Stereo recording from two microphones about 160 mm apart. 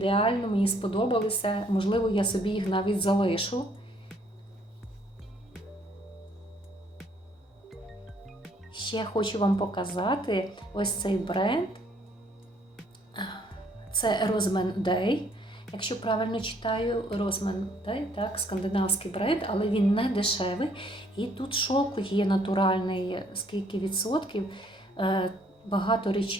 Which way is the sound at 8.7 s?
30° left (ahead or behind).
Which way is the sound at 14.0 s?
30° left (ahead or behind).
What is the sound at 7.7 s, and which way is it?
Music, centre (ahead or behind).